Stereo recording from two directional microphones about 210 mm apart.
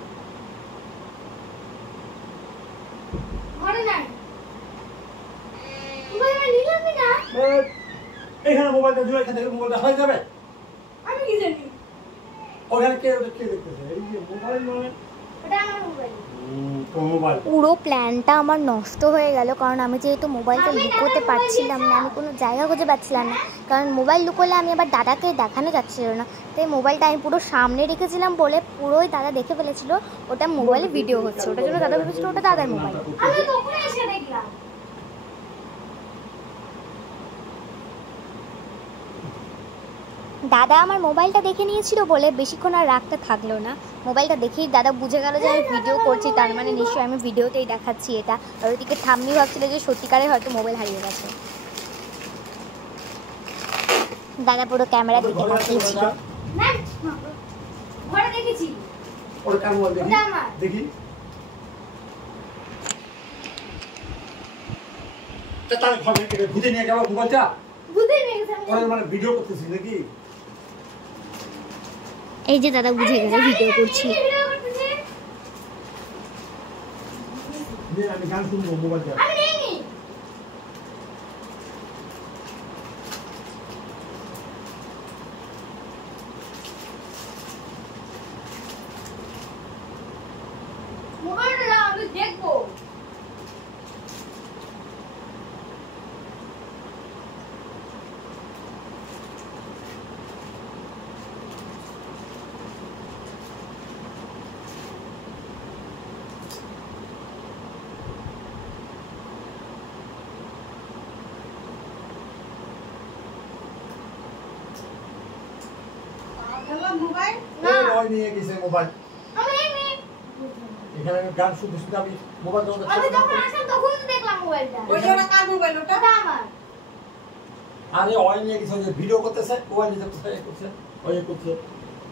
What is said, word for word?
ঘরে নাই মোবাইল আমি নিলাম না এখানে মোবাইলটা দিয়ে এখান থেকে মোবাইলটা হয়ে যাবে আমি কি জানি ওখানে কে কে দেখতেছে এই যে মোবাইল মানে এটা আমার মোবাইল পুরো প্ল্যানটা আমার নষ্ট হয়ে গেল কারণ আমি যেহেতু মোবাইলটা লুকোতে পারছিলাম না আমি কোনো জায়গা খুঁজে পাচ্ছিলাম না কারণ মোবাইল লুকোলে আমি আবার দাদাকে দেখানো যাচ্ছিল না তাই মোবাইলটা আমি পুরো সামনে রেখেছিলাম বলে পুরোই দাদা দেখে ফেলেছিল ওটা মোবাইলে ভিডিও হচ্ছে ওটার জন্য দাদা ভেবেছিল ওটা দাদার মোবাইল আমি তখন এসে দেখলাম দাদা আমার মোবাইলটা দেখে নিয়েছিল বলে বেশিক্ষণ আর রাখতে থাকলো না মোবাইলটা দেখেই দাদা বুঝে গেল যে আমি ভিডিও করছি তার মানে নিশ্চয়ই আমি ভিডিওতেই দেখাচ্ছি এটা আর ওইদিকে ঠাম্মি ভাবছিল যে সত্যিকারে হয়তো মোবাইল হারিয়ে গেছে দাদা পুরো ক্যামেরার দিকে তাকিয়েছিল না ঘরে দেখেছি ওর কার মোবাইল দেখি দেখি তা তার ঘরে থেকে বুঝে নিয়ে গেল মোবাইলটা বুঝে নিয়ে গেছে ওর মানে ভিডিও করতেছি নাকি এই যে দাদা বুঝে গেল ভিডিও করছি আমি গান শুনবো মোবাইলটা আমি নেইনি মোবাইলটা আমি দেখবো মোবাইল না ওই নিয়ে গেছে মোবাইল আমি নেই এখানে গান শুনতে শুনতে আমি মোবাইল ধরে আমি যখন আসলাম তখন দেখলাম মোবাইলটা ওইটা কার মোবাইল ওটা আমার আরে ওই নিয়ে গেছে যে ভিডিও করতেছে ওই নিয়ে করতেছে ওই করছে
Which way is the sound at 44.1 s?
20° right (ahead or behind).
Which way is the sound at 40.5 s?
30° right (ahead or behind).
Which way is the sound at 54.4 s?
20° right (ahead or behind).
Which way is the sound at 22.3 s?
10° right (ahead or behind).